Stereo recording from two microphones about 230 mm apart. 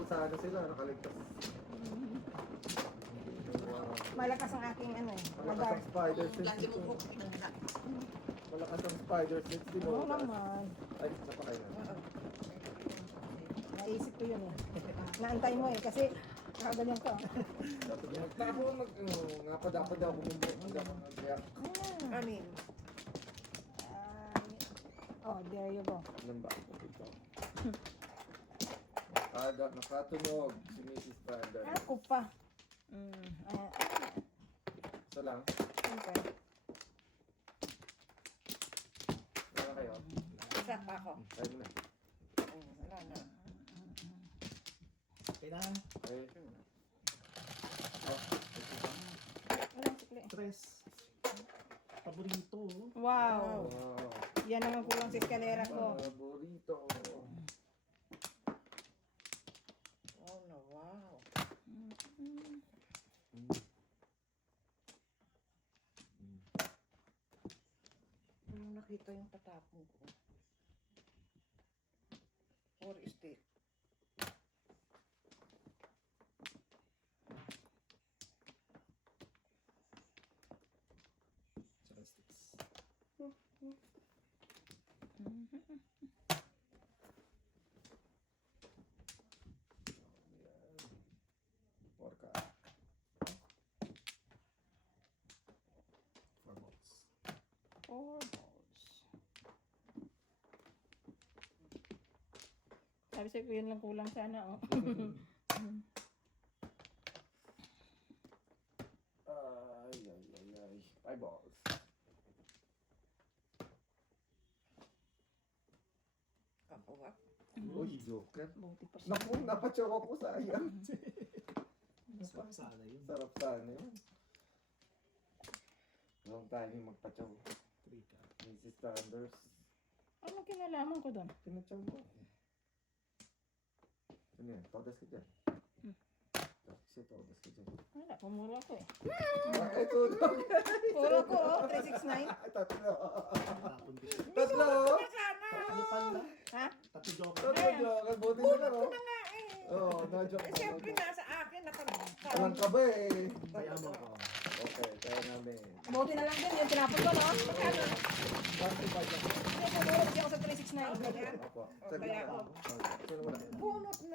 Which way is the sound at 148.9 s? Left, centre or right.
Centre.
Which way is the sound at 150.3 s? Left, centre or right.
Centre.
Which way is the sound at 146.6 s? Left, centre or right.
Left.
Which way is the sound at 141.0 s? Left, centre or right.
Left.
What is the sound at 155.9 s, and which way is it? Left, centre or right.
Speech, centre.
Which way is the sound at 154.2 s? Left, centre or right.
Centre.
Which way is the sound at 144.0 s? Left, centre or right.
Centre.